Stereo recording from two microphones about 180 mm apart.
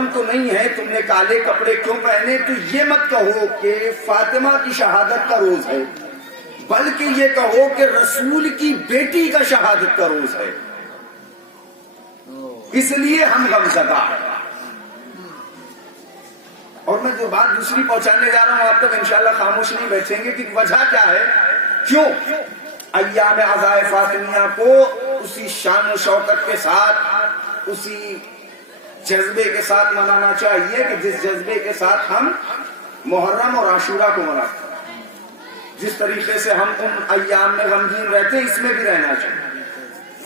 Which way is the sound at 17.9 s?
35° right (ahead or behind).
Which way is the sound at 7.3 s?
35° right (ahead or behind).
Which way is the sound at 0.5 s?
35° right (ahead or behind).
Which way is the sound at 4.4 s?
35° right (ahead or behind).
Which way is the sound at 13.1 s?
35° right (ahead or behind).